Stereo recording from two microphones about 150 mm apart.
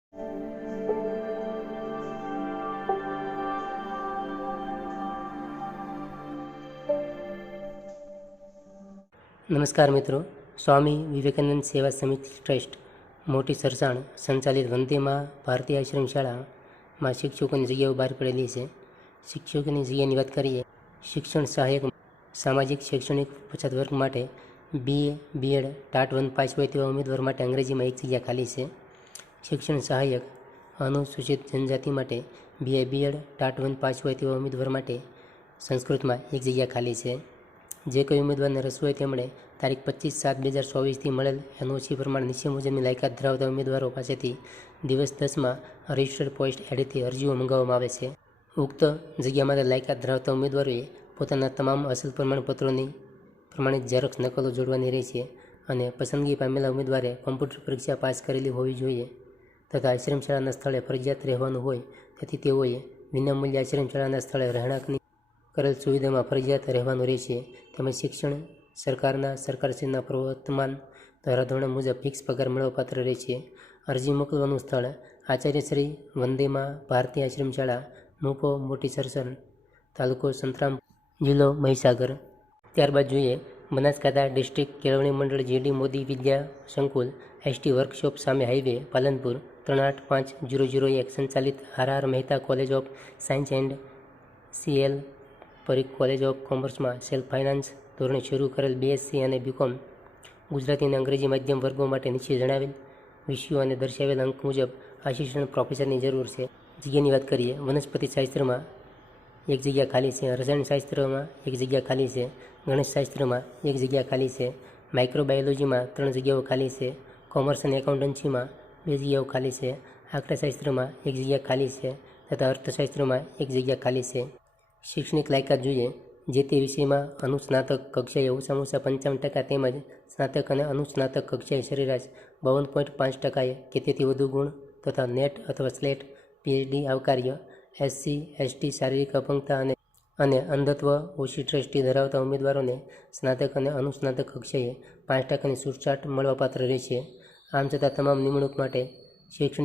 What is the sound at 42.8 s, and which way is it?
Speech, 20° left (ahead or behind).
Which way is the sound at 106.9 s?
15° left (ahead or behind).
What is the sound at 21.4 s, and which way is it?
Speech, 15° left (ahead or behind).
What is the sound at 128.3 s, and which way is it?
Speech, 15° left (ahead or behind).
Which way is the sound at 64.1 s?
20° left (ahead or behind).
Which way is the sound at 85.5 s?
10° left (ahead or behind).